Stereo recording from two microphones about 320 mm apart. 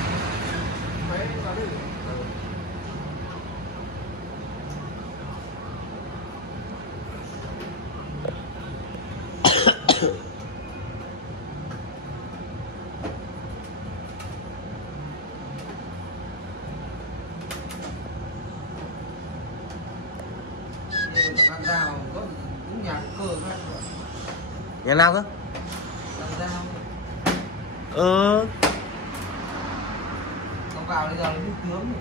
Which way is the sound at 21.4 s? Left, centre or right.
Centre.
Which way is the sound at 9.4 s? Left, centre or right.
Centre.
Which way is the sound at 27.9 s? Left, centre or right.
Centre.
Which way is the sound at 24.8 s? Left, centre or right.
Centre.